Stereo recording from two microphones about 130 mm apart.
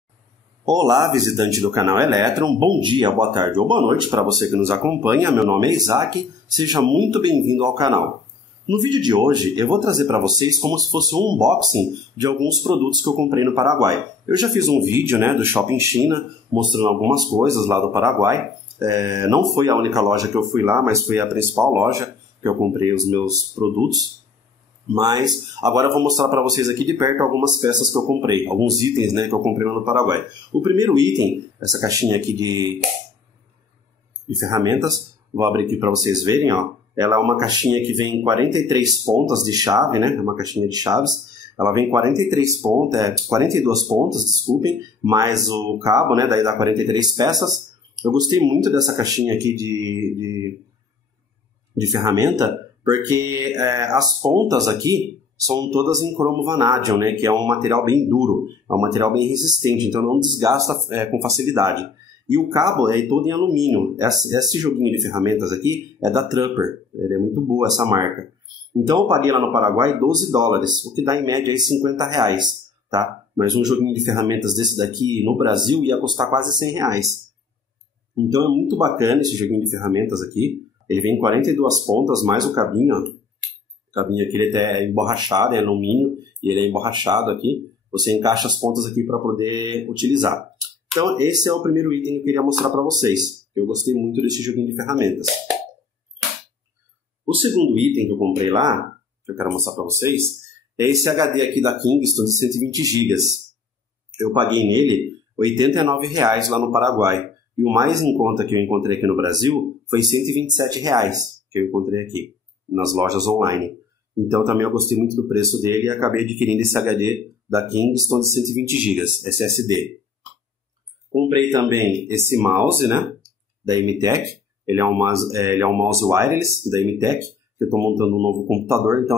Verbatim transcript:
Olá, visitante do canal Eletron, bom dia, boa tarde ou boa noite para você que nos acompanha. Meu nome é Isaac, seja muito bem-vindo ao canal. No vídeo de hoje eu vou trazer para vocês como se fosse um unboxing de alguns produtos que eu comprei no Paraguai. Eu já fiz um vídeo né, do Shopping China mostrando algumas coisas lá do Paraguai. É, não foi a única loja que eu fui lá, mas foi a principal loja que eu comprei os meus produtos. Mas agora eu vou mostrar para vocês aqui de perto algumas peças que eu comprei, alguns itens né, que eu comprei lá no Paraguai. O primeiro item, essa caixinha aqui de, de ferramentas, vou abrir aqui para vocês verem, ó. Ela é uma caixinha que vem quarenta e três pontas de chave, né? É uma caixinha de chaves. Ela vem quarenta e três pontas, é, quarenta e duas pontas, desculpem, mais o cabo, né? Daí dá quarenta e três peças. Eu gostei muito dessa caixinha aqui de, de, de ferramenta, porque é, as pontas aqui são todas em cromo vanadium, né? Que é um material bem duro, é um material bem resistente, então não desgasta é, com facilidade. E o cabo é todo em alumínio. Esse, esse joguinho de ferramentas aqui é da Trapper. Ele é muito boa essa marca. Então eu paguei lá no Paraguai doze dólares, o que dá em média aí cinquenta reais. Tá? Mas um joguinho de ferramentas desse daqui no Brasil ia custar quase cem reais. Então é muito bacana esse joguinho de ferramentas aqui. Ele vem em quarenta e duas pontas, mais o cabinho. Ó. O cabinho aqui ele até é emborrachado, é alumínio, e ele é emborrachado aqui. Você encaixa as pontas aqui para poder utilizar. Então, esse é o primeiro item que eu queria mostrar para vocês. Eu gostei muito desse joguinho de ferramentas. O segundo item que eu comprei lá, que eu quero mostrar para vocês, é esse H D aqui da Kingston de cento e vinte gigas. Eu paguei nele oitenta e nove reais lá no Paraguai. E o mais em conta que eu encontrei aqui no Brasil foi cento e vinte e sete reais que eu encontrei aqui, nas lojas online. Então, também eu gostei muito do preço dele e acabei adquirindo esse H D da Kingston de cento e vinte gigas, S S D. Comprei também esse mouse, né, da M T E C. Ele é um mouse, é, ele é um mouse wireless da M T E C, que eu estou montando um novo computador, então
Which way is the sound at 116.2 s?
15° right (ahead or behind).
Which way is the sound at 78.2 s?
30° right (ahead or behind).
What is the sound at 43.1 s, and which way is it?
Speech, 25° right (ahead or behind).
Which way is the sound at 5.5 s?
30° right (ahead or behind).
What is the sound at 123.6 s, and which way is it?
Speech, 30° right (ahead or behind).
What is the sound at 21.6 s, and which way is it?
Speech, 20° right (ahead or behind).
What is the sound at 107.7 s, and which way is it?
Speech, 30° right (ahead or behind).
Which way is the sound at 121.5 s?
25° right (ahead or behind).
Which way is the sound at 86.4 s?
30° right (ahead or behind).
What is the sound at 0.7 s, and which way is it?
Speech, 30° right (ahead or behind).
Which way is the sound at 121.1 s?
40° right (ahead or behind).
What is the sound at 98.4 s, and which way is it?
Speech, 35° right (ahead or behind).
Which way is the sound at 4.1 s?
25° right (ahead or behind).